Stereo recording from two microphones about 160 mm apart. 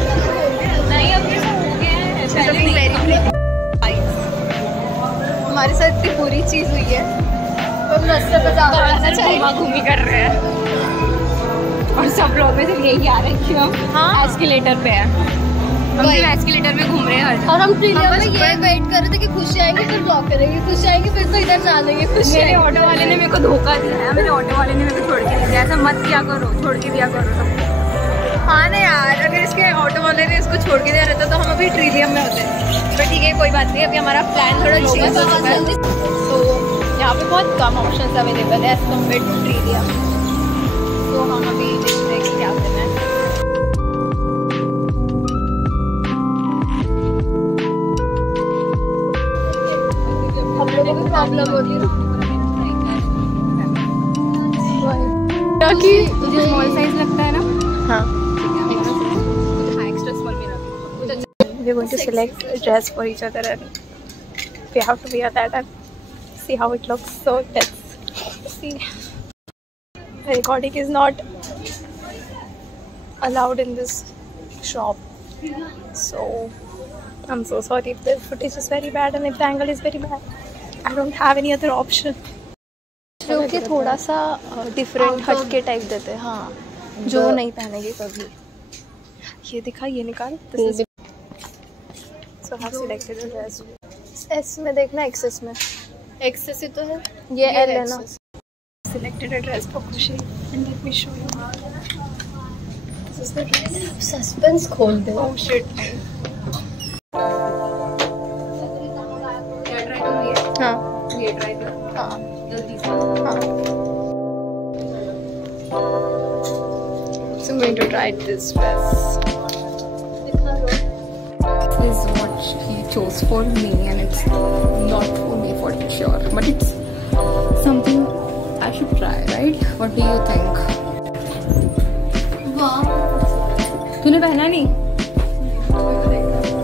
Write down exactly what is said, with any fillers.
नहीं अब ये सब हो गया है, पहले नहीं। हमारे साथ इतनी बुरी चीज़ हुई है तो रास्ते पे घूमा घूमी कर रहे हैं और सब लोग में सिर्फ यही आ रहे हैं कि हम हाँ एस्केलेटर पे हैं, हम सिर्फ एस्केलेटर पे घूम रहे हैं हर। और हम ट्रेलर में ये वेट कर रहे थे कि खुश आएंगे फिर ब्लॉक करेंगे, खुश आएंगे फिर तो इधर चलेंगे। खुश मेरे ऑटो वाले ने मेरे को धोखा दिया, मेरे ऑटो वाले ने मेरे को छोड़ के नहीं दिया। ऐसा मत किया करो, छोड़ के दिया करो सबको। हाँ ना यार, अगर इसके ऑटो वाले ने इसको छोड़ के दिया रहता तो हम अभी ट्रिलियम में होते। तो ठीक है कोई बात नहीं, अभी हमारा प्लान थोड़ा चेंज हो चुका है। तो यहाँ पे बहुत कम ऑप्शन अवेलेबल है एज कम्पेयर टू ट्रिलियम। तो हम अभी देखते हैं कि क्या करना है। हम लोगों को प्रॉब्लम हो रही है कि मुझे स्मॉल साइज लगता है ना। हाँ we're going to select a dress for each other and we have to wear that and see how it looks. So let's see. Recording is not allowed in this shop, so I'm so sorry if the footage is very bad and if the angle is very bad. I don't have any other option. जो कि थोड़ा सा different हटके type देते हैं। हाँ जो नहीं पहनेंगे कभी। ये दिखा, ये निकाल। So I have selected a dress. S में देखना, X S में। X S ही तो है। ये L है ना। Selected a dress for Khushi and let me show you. This is the dress. Suspense खोल दे। Oh shit. क्या ट्राई करूँ ये? हाँ। ये ट्राई कर। हाँ। जल्दी से। हाँ। So I'm going to try this dress. This is what he chose for me and it's not for me for sure, but it's something I should try, right? What do you think? Wow. तूने पहना नहीं?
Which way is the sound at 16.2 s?
15° left (ahead or behind).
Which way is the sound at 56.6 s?
Centre (ahead or behind).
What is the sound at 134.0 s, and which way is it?
Speech, 35° left (ahead or behind).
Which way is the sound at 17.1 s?
Centre (ahead or behind).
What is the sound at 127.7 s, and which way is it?
Speech, 40° left (ahead or behind).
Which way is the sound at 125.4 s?
20° left (ahead or behind).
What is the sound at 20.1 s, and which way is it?
Speech, 85° left.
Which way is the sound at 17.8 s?
90° left.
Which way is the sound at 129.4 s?
20° left (ahead or behind).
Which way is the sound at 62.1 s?
5° left (ahead or behind).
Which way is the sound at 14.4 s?
35° right (ahead or behind).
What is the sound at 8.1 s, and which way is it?
Speech, 5° left (ahead or behind).